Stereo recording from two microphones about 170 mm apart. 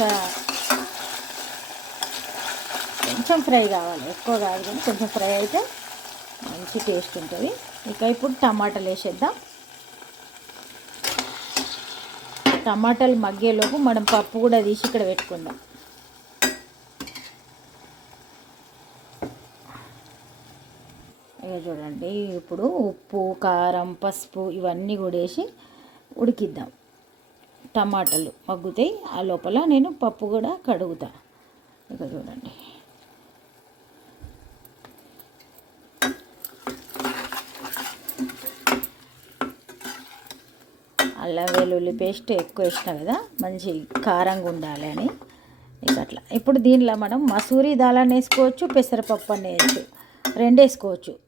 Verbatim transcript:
కొంచెం ఫ్రై కావాలి, ఎక్కువ కాదు కానీ కొంచెం ఫ్రై అయితే మంచి టేస్ట్ ఉంటుంది. ఇక ఇప్పుడు టమాటాలు వేసేద్దాం. టమాటాలు మగ్గేలోపు మనం పప్పు కూడా తీసి ఇక్కడ పెట్టుకుందాం. ఇక చూడండి, ఇప్పుడు ఉప్పు, కారం, పసుపు ఇవన్నీ కూడా వేసి ఉడికిద్దాం. టమాటాలు మగ్గుతాయి, ఆ లోపల నేను పప్పు కూడా కడుగుతా. ఇక చూడండి, అల్లం వెల్లుల్లి పేస్ట్ ఎక్కువ వేసినా కదా, మంచి కారంగా ఉండాలి అని ఇక అట్లా. ఇప్పుడు దీనిలో మనం మసూరి దాల్ అని వేసుకోవచ్చు, పెసరపప్పు అని వేయచ్చు, రెండు వేసుకోవచ్చు.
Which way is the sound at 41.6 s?
30° right (ahead or behind).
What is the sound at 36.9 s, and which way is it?
Cutlery, 20° left (ahead or behind).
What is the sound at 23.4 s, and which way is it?
A woman's voice, 35° right (ahead or behind).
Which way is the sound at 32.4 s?
35° right (ahead or behind).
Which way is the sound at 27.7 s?
40° right (ahead or behind).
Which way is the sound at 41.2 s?
25° right (ahead or behind).